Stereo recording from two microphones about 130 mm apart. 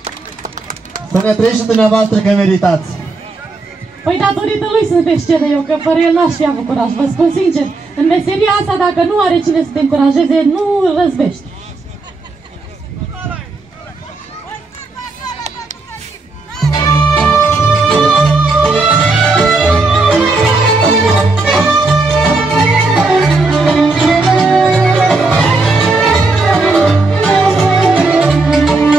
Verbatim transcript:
Să ne trăiți și dumneavoastră că meritați. Păi datorită lui sunt pe scenă eu, că fără el n-aș fi avut curaj, vă spun sincer. În meseria asta, dacă nu are cine să te încurajeze, nu răzbești.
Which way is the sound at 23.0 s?
Centre (ahead or behind).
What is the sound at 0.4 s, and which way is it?
Run, 90° right.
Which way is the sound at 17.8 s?
Centre (ahead or behind).